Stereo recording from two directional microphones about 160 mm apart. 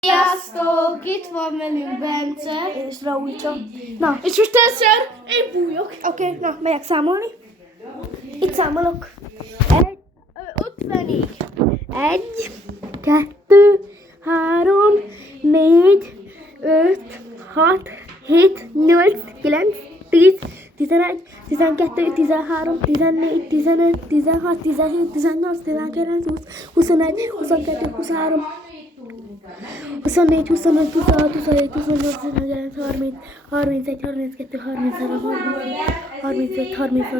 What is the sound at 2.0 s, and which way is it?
Child singing, 25° right (ahead or behind).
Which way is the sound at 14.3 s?
10° right (ahead or behind).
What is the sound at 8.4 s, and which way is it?
Child singing, 30° right (ahead or behind).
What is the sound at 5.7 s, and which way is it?
A woman's voice, 60° right (ahead or behind).